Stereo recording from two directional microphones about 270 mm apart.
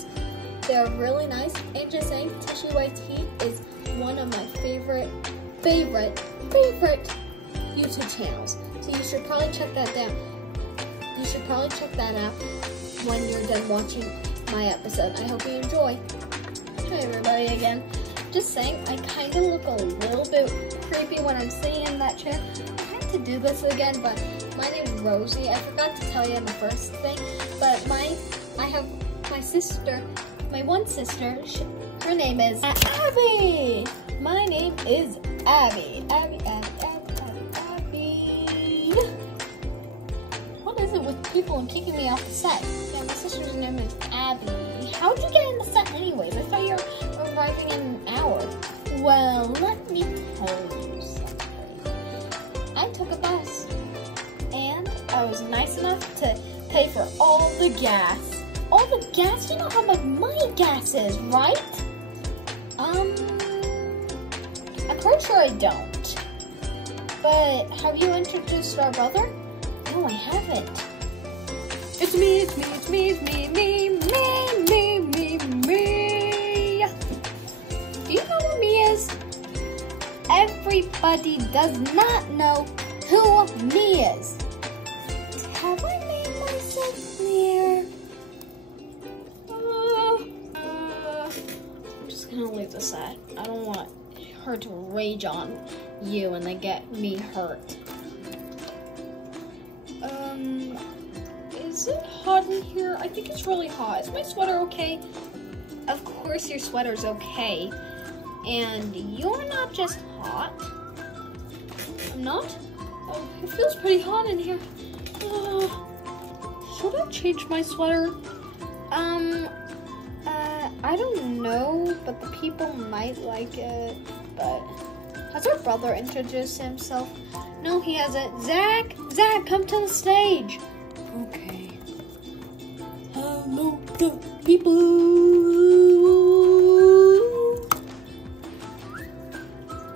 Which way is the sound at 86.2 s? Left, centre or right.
Centre.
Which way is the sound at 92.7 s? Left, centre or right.
Centre.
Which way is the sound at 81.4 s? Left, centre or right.
Centre.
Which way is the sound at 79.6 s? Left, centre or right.
Centre.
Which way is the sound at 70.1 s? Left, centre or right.
Centre.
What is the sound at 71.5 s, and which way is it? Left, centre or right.
Music, centre.